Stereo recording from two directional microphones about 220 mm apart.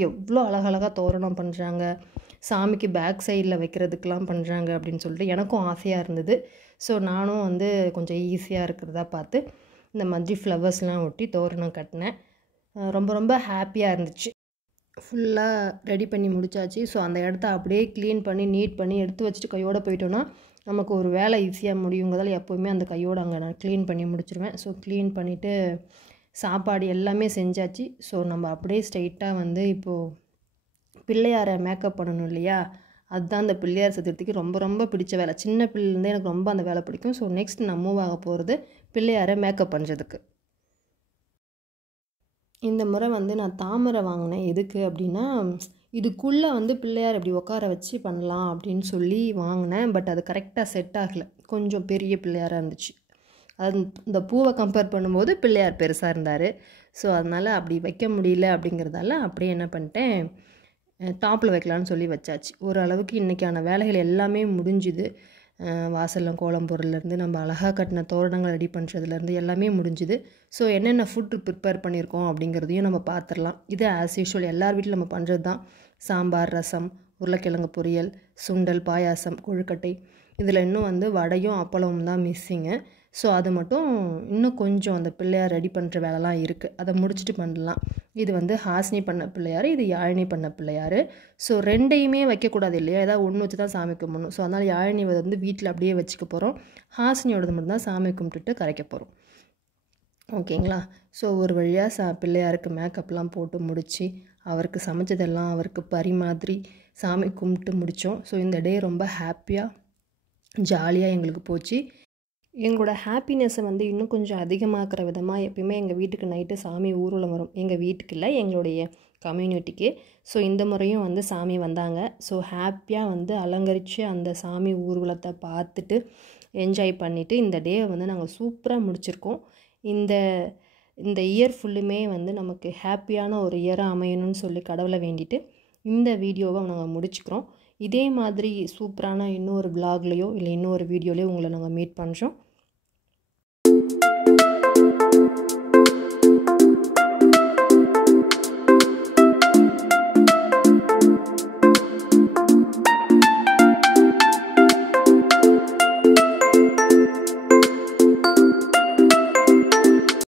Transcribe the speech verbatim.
எவ்வளோ அழகழகாக தோரணம் பண்ணுறாங்க, சாமிக்கு பேக் சைடில் வைக்கிறதுக்கெலாம் பண்ணுறாங்க அப்படின்னு சொல்லிட்டு எனக்கும் ஆசையாக இருந்தது. ஸோ நானும் வந்து கொஞ்சம் ஈஸியாக இருக்கிறதா பார்த்து இந்த மாதிரி ஃப்ளவர்ஸ்லாம் ஒட்டி தோரணம் கட்டினேன். ரொம்ப ரொம்ப ஹாப்பியாக இருந்துச்சு. ஃபுல்லாக ரெடி பண்ணி முடிச்சாச்சு. ஸோ அந்த இடத்த அப்படியே க்ளீன் பண்ணி நீட் பண்ணி எடுத்து வச்சுட்டு கையோடு போயிட்டோன்னா நமக்கு ஒரு வேலை ஈஸியாக முடியுங்கிறதால எப்போவுமே அந்த கையோடு அங்கே நான் க்ளீன் பண்ணி முடிச்சிடுவேன். ஸோ க்ளீன் பண்ணிவிட்டு சாப்பாடு எல்லாமே செஞ்சாச்சு. ஸோ நம்ம அப்படியே ஸ்ட்ரைட்டாக வந்து இப்போது பிள்ளையாரை மேக்கப் பண்ணணும் இல்லையா, அதுதான் அந்த பிள்ளையார் சதுர்த்திக்கு ரொம்ப ரொம்ப பிடிச்ச வேலை. சின்ன பிள்ளைலேருந்தே எனக்கு ரொம்ப அந்த வேலை பிடிக்கும். ஸோ நெக்ஸ்ட் நான் மூவ் ஆக போகிறது பிள்ளையாரை மேக்கப் பண்ணுறதுக்கு. இந்த முறை வந்து நான் தாமரை வாங்கினேன். எதுக்கு அப்படின்னா இதுக்குள்ளே வந்து பிள்ளையார் இப்படி உட்கார வச்சு பண்ணலாம் அப்படின்னு சொல்லி வாங்கினேன். பட் அது கரெக்டாக செட் ஆகலை, கொஞ்சம் பெரிய பிள்ளையாராக இருந்துச்சு. அது இந்த பூவை கம்பேர் பண்ணும்போது பிள்ளையார் பெருசாக இருந்தார். ஸோ அதனால் அப்படி வைக்க முடியல அப்படிங்கிறதால அப்படியே என்ன பண்ணிட்டேன், டாப்பில் வைக்கலான்னு சொல்லி வச்சாச்சு. ஓரளவுக்கு இன்றைக்கான வேலைகள் எல்லாமே முடிஞ்சுது. வாசலில் கோலம் போடுறதுலேருந்து நம்ம அழகாக கட்டின தோரணங்கள் ரெடி பண்ணுறதுலேருந்து எல்லாமே முடிஞ்சுது. ஸோ என்னென்ன ஃபுட் ப்ரிப்பேர் பண்ணியிருக்கோம் அப்படிங்கிறதையும் நம்ம பார்த்துடலாம். இது ஆஸ் யூஷுவல் எல்லார் வீட்டில் நம்ம பண்ணுறது தான். சாம்பார், ரசம், உருளைக்கிழங்கு பொரியல், சுண்டல், பாயாசம், கொழுக்கட்டை. இதில் இன்னும் வந்து வடையும் அப்பளமும் தான் மிஸ்ஸிங்கு. ஸோ அது மட்டும் இன்னும் கொஞ்சம் அந்த பிள்ளையார் ரெடி பண்ணுற வேலைலாம் இருக்குது, அதை முடிச்சுட்டு பண்ணலாம். இது வந்து ஹாசினி பண்ண பிள்ளையார், இது யாழினி பண்ண பிள்ளையார். ஸோ ரெண்டையுமே வைக்கக்கூடாது இல்லையா, ஏதாவது ஒன்று வச்சு தான் சாமி கும்பிடணும். ஸோ அதனால் யாழினி வந்து வீட்டில் அப்படியே வச்சுக்க போகிறோம். ஹாசினியோடது மட்டும்தான் சாமி கும்பிட்டுட்டு கரைக்க போகிறோம். ஓகேங்களா. ஸோ ஒரு வழியாக சா பிள்ளையாருக்கு மேக்கப்லாம் போட்டு முடித்து அவருக்கு சமைச்சதெல்லாம் அவருக்கு பரி மாதிரி சாமி கும்பிட்டு முடித்தோம். ஸோ இந்த டே ரொம்ப ஹாப்பியாக ஜாலியாக எங்களுக்கு போச்சு. எங்களோட ஹாப்பினஸ்ஸை வந்து இன்னும் கொஞ்சம் அதிகமாக்குற விதமாக எப்பயுமே எங்கள் வீட்டுக்கு நைட்டு சாமி ஊர்வலம் வரும். எங்கள் வீட்டுக்கு இல்லை, எங்களுடைய கம்யூனிட்டிக்கு. ஸோ இந்த முறையும் வந்து சாமி வந்தாங்க. ஸோ ஹாப்பியாக வந்து அலங்கரித்து அந்த சாமி ஊர்வலத்தை பார்த்துட்டு என்ஜாய் பண்ணிவிட்டு இந்த டேவை வந்து நாங்கள் சூப்பராக முடிச்சிருக்கோம். இந்த இந்த இயர் ஃபுல்லுமே வந்து நமக்கு ஹாப்பியான ஒரு இயராக அமையணும்னு சொல்லி கடவுளை வேண்டிட்டு இந்த வீடியோவை நாங்கள் முடிச்சுக்கிறோம். இதே மாதிரி சூப்பரான இன்னொரு விளாக்லேயோ இல்லை இன்னொரு வீடியோலையோ உங்களை நாங்கள் மீட் பண்ணுறோம்.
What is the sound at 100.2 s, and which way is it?
Speech, 50° right (ahead or behind).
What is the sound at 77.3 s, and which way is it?
Speech, 55° right (ahead or behind).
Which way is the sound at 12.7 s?
35° right (ahead or behind).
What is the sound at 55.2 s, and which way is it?
A woman's voice, 55° right (ahead or behind).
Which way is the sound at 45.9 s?
20° right (ahead or behind).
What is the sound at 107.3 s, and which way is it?
Speech, 40° right (ahead or behind).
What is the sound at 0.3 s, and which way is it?
A woman's voice, 35° right (ahead or behind).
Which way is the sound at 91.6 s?
50° right (ahead or behind).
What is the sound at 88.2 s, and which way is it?
Speech, 40° right (ahead or behind).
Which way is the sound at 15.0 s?
55° right (ahead or behind).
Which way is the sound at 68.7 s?
55° right (ahead or behind).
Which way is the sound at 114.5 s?
35° right (ahead or behind).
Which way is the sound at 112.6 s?
35° right (ahead or behind).